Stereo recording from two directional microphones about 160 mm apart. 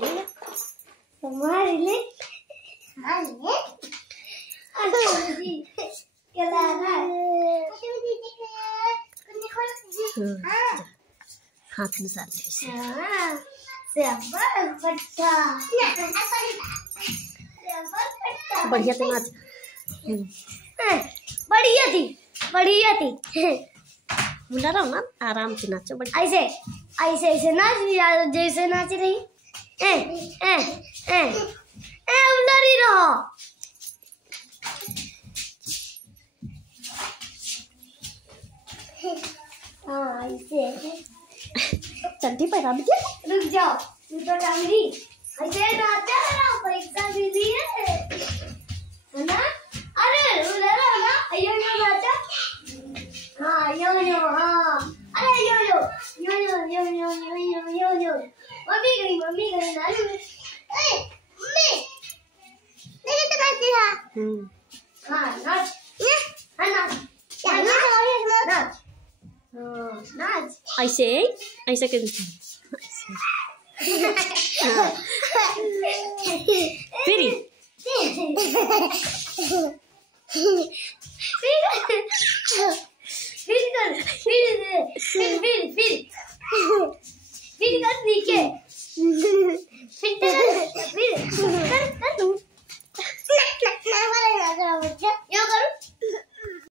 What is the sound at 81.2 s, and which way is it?
A child's voice, centre (ahead or behind).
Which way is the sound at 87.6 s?
Centre (ahead or behind).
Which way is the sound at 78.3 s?
30° right (ahead or behind).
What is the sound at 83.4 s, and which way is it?
A child's voice, 5° left (ahead or behind).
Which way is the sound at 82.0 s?
25° right (ahead or behind).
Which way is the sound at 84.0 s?
15° right (ahead or behind).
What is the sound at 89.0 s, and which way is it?
A child's voice, 20° right (ahead or behind).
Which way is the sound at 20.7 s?
10° right (ahead or behind).